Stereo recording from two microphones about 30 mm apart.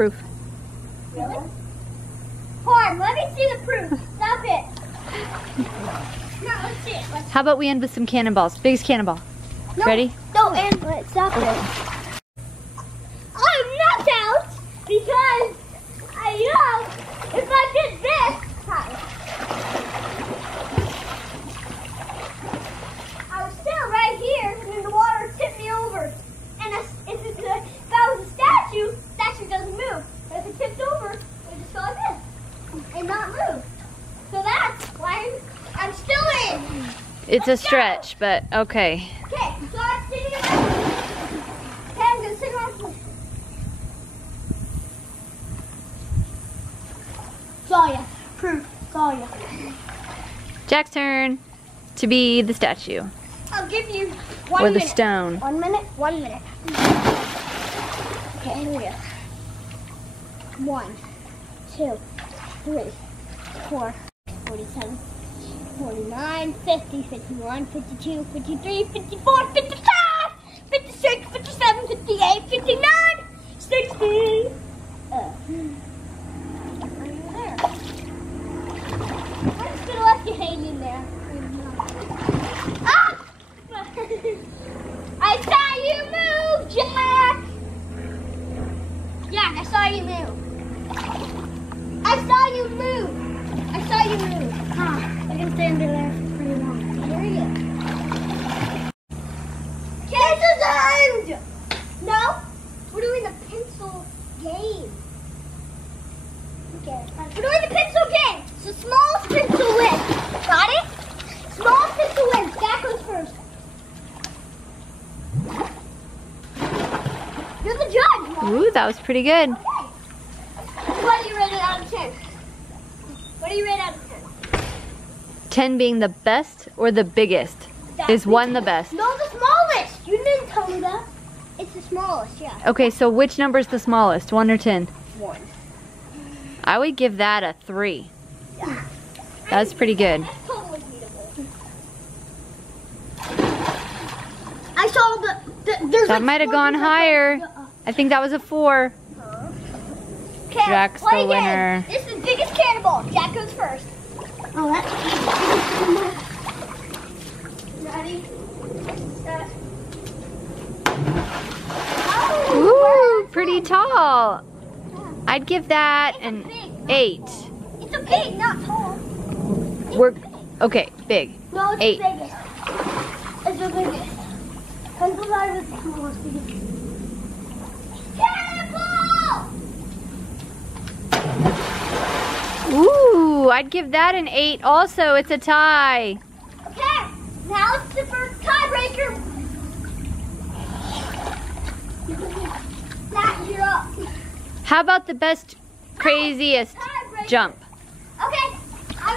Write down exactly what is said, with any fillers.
Proof. Really? Hold on, let me see the proof. Stop it. No, let's see it. Let's How about we end with some cannonballs? Biggest cannonball. No, Ready? No, and let's stop okay. it. I'm knocked out because I know if I did this, I was still right here and the water tipped me over. And if it was a statue, the statue doesn't move. But if it tipped over, it would just go like this and not move. So that's why I'm, I'm still in. It's Let's a stretch, go. but okay. Okay, so I'm sitting around. Okay, I'm going to sit around. Saw ya. Proof. Saw ya. Jack's turn to be the statue. I'll give you one minute. Or the stone. One minute? One minute. Okay, here we go. One, two, three, four, forty-seven, forty-nine, fifty, fifty-one, fifty-two, fifty-three, fifty-four, fifty-five, fifty-six, fifty-seven, fifty-eight, fifty-nine, sixty. Uh, are you there? I'm just gonna let you hang in there. Ah! I saw you move, Jack! Jack, I saw you move. I saw you move. I saw you move. Huh. I can stand there for pretty long. Here you go. This is the end! No, we're doing the pencil game. Okay. We're doing the pencil game. So smallest pencil wins. Got it? Smallest pencil wins. Jack goes first. You're the judge, Mom. Ooh, that was pretty good. Okay. What do you rate it out of ten? What do you rate out of ten? ten being the best or the biggest? That's Is one the best? No, the smallest. You didn't tell me that. It's the smallest, yeah. Okay, so which number is the smallest? one or ten? one. I would give that a three. Yeah. That's pretty good. That's totally beatable. I saw the, the there's That like might have gone higher. Uh, I think that was a four. Huh? Okay, Jack's the winner. This is the biggest cannonball. Jack goes first. Oh, that's ready? Set. Oh, Ooh, pretty tall. I'd give that it's an big, eight. It's a big, not tall. It's We're big. Okay, big. No, it's eight. the biggest. It's the biggest. Pencil size is the smallest. Cannonball! Ooh, I'd give that an eight. Also, it's a tie. Okay, now it's the first tiebreaker. That you're up. How about the best, craziest jump? Okay.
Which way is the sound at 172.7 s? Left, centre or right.
Right.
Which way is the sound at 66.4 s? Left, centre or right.
Centre.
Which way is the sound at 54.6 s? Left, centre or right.
Centre.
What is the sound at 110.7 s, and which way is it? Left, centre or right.
Splash, centre.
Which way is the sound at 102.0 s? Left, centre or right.
Centre.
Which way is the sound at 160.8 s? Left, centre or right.
Centre.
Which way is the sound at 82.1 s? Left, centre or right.
Right.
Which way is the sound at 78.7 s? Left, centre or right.
Centre.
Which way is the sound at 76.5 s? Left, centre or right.
Centre.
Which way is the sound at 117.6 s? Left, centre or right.
Centre.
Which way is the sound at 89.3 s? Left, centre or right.
Centre.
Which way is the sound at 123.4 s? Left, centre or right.
Centre.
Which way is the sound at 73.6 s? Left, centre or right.
Centre.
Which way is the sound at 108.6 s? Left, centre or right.
Right.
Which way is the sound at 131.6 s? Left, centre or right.
Right.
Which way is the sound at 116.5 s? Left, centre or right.
Centre.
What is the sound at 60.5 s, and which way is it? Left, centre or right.
A woman's voice, centre.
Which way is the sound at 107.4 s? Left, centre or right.
Centre.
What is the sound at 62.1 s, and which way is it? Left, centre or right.
Splash, centre.